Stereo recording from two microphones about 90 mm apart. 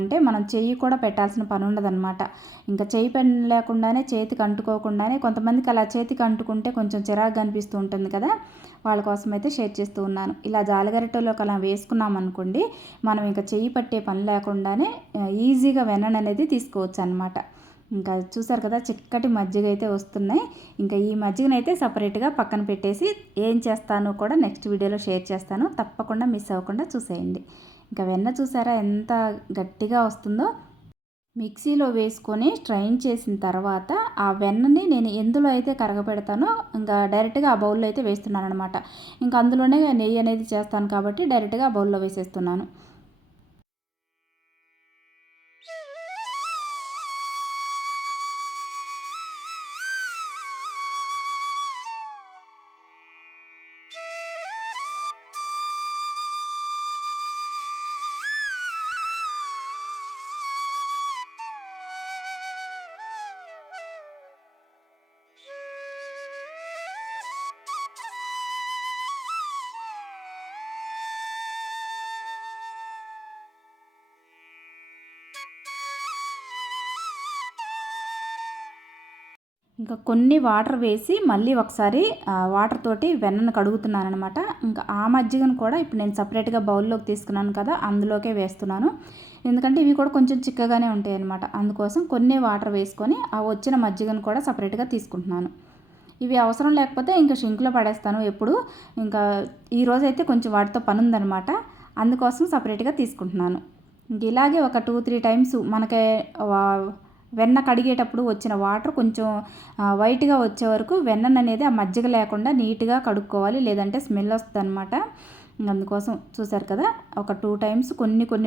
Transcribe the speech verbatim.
అంటే మనం చెయ్యి కూడా పెట్టాల్సిన పని ఉండదన్నమాట. ఇంకా చెయ్యి పెన్ లేకుండానే చేతికి అంటుకోకుండానే, కొంతమందికి అలా చేతికి అంటుకుంటే కొంచెం చిరాకుగా అనిపిస్తూ ఉంటుంది కదా, వాళ్ళ కోసం అయితే షేర్ చేస్తూ ఉన్నాను. ఇలా జాలిగరిటెలోకి అలా వేసుకున్నాం అనుకోండి, మనం ఇంకా చెయ్యి పట్టే పని లేకుండానే ఈజీగా వెన్న అనేది తీసుకోవచ్చు అనమాట. ఇంకా చూసారు కదా, చిక్కటి మజ్జిగ అయితే వస్తున్నాయి. ఇంకా ఈ మజ్జిగనైతే సపరేట్గా పక్కన పెట్టేసి ఏం చేస్తానో కూడా నెక్స్ట్ వీడియోలో షేర్ చేస్తాను, తప్పకుండా మిస్ అవ్వకుండా చూసేయండి. ఇంకా వెన్న చూసారా ఎంత గట్టిగా వస్తుందో. మిక్సీలో వేసుకొని స్ట్రైన్ చేసిన తర్వాత ఆ వెన్నని నేను ఎందులో అయితే కరగపెడతానో ఇంకా డైరెక్ట్గా ఆ బౌల్లో అయితే వేస్తున్నాను అనమాట. ఇంకా అందులోనే నెయ్యి అనేది చేస్తాను కాబట్టి డైరెక్ట్గా ఆ బౌల్లో వేసేస్తున్నాను. ఇంకా కొన్ని వాటర్ వేసి మళ్ళీ ఒకసారి వాటర్ తోటి వెన్నను కడుగుతున్నాను అనమాట. ఇంకా ఆ మజ్జిగను కూడా ఇప్పుడు నేను సపరేట్గా బౌల్లోకి తీసుకున్నాను కదా, అందులోకే వేస్తున్నాను. ఎందుకంటే ఇవి కూడా కొంచెం చిక్కగానే ఉంటాయి అన్నమాట. అందుకోసం కొన్ని వాటర్ వేసుకొని ఆ వచ్చిన మజ్జిగను కూడా సపరేట్గా తీసుకుంటున్నాను. ఇవి అవసరం లేకపోతే ఇంకా షింక్లో పడేస్తాను ఎప్పుడు. ఇంకా ఈరోజైతే కొంచెం వాటితో పని ఉందన్నమాట, అందుకోసం సపరేట్గా తీసుకుంటున్నాను. ఇంక ఇలాగే ఒక టూ త్రీ టైమ్స్ మనకి వెన్న కడిగేటప్పుడు వచ్చిన వాటర్ కొంచెం వైట్గా వచ్చే వరకు వెన్న అనేది ఆ మజ్జిగ లేకుండా నీట్గా కడుక్కోవాలి, లేదంటే స్మెల్ వస్తుంది అనమాట. అందుకోసం చూసారు కదా, ఒక టూ టైమ్స్ కొన్ని కొన్ని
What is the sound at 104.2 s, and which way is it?
A woman's voice, 40° right (ahead or behind).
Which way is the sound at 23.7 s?
25° right (ahead or behind).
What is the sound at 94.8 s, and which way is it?
A woman's voice, 35° right (ahead or behind).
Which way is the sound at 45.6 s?
Centre (ahead or behind).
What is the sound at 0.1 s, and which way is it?
A woman's voice, 35° right (ahead or behind).